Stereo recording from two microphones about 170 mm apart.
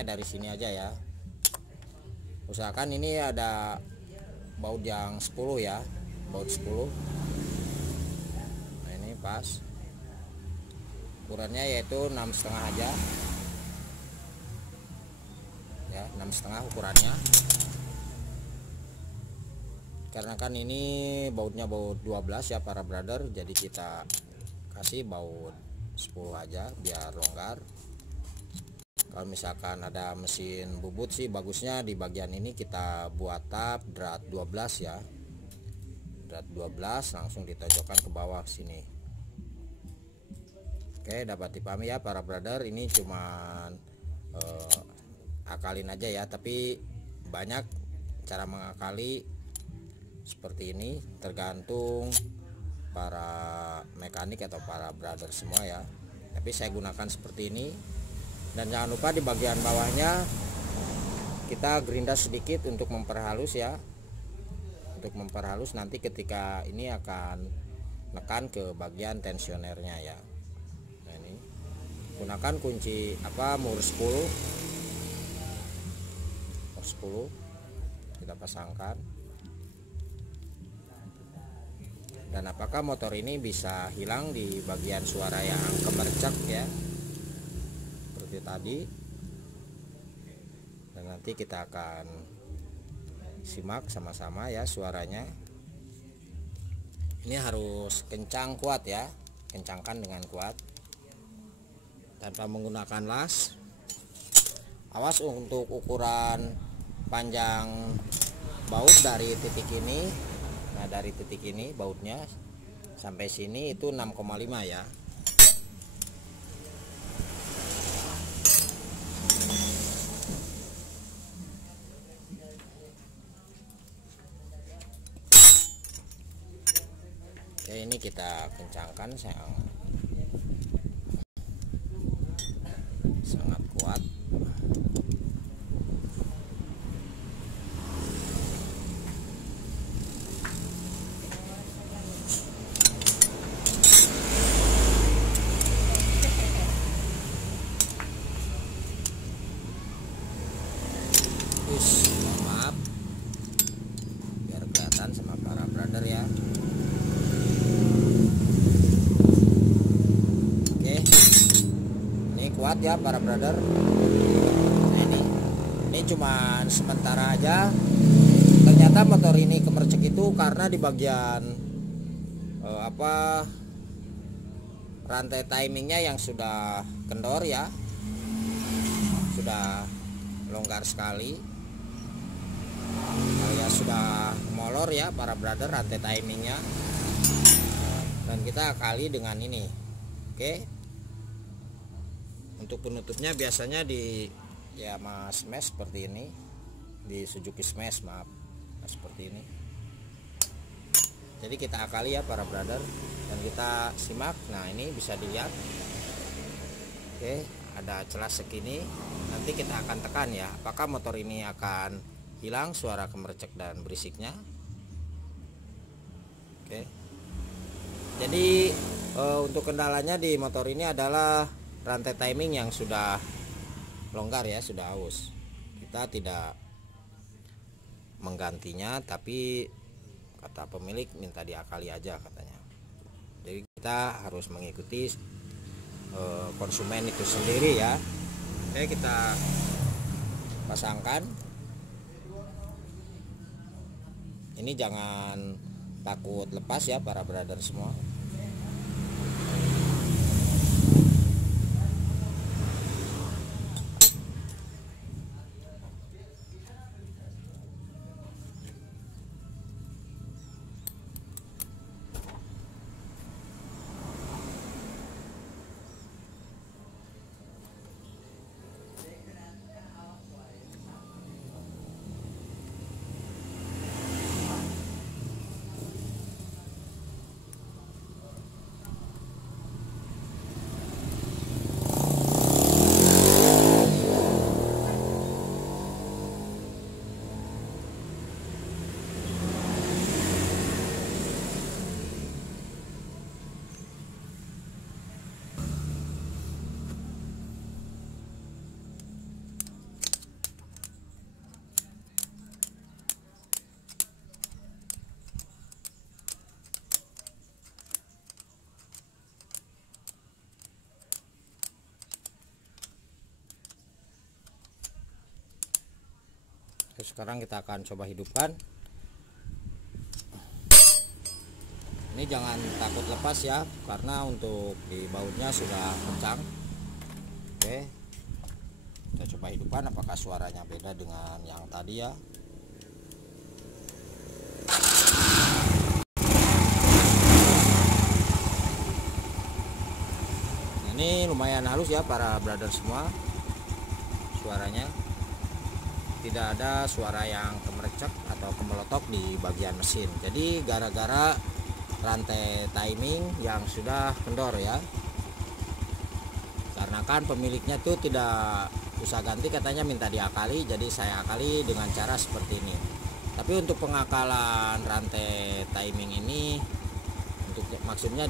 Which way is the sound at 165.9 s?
15° right (ahead or behind).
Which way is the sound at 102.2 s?
40° right (ahead or behind).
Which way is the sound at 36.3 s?
20° right (ahead or behind).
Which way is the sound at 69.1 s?
15° right (ahead or behind).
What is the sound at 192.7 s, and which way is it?
Speech, 45° right (ahead or behind).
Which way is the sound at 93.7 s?
15° right (ahead or behind).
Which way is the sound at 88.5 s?
20° right (ahead or behind).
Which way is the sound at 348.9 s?
20° right (ahead or behind).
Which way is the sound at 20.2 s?
25° right (ahead or behind).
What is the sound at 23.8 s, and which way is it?
Speech, 20° right (ahead or behind).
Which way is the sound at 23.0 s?
20° right (ahead or behind).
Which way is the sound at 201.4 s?
25° right (ahead or behind).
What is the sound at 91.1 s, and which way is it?
Speech, 15° right (ahead or behind).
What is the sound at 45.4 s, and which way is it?
Speech, 20° right (ahead or behind).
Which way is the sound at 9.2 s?
20° right (ahead or behind).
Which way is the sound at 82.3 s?
20° right (ahead or behind).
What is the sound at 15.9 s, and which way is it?
Speech, 15° right (ahead or behind).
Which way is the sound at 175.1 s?
20° right (ahead or behind).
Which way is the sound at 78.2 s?
15° right (ahead or behind).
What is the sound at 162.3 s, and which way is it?
Speech, 20° right (ahead or behind).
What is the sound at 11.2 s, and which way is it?
Speech, 20° right (ahead or behind).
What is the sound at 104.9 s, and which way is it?
Speech, 30° right (ahead or behind).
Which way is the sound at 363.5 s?
30° right (ahead or behind).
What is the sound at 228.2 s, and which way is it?
Speech, centre (ahead or behind).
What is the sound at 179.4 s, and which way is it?
Speech, 20° right (ahead or behind).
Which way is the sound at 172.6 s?
25° right (ahead or behind).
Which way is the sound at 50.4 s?
15° right (ahead or behind).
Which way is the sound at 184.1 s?
20° right (ahead or behind).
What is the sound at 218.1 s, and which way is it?
Speech, 5° right (ahead or behind).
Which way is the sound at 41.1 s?
20° right (ahead or behind).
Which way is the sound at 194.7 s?
20° right (ahead or behind).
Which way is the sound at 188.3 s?
20° right (ahead or behind).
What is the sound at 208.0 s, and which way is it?
Speech, 5° right (ahead or behind).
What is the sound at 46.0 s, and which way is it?
A man's voice, 20° right (ahead or behind).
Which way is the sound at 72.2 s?
20° right (ahead or behind).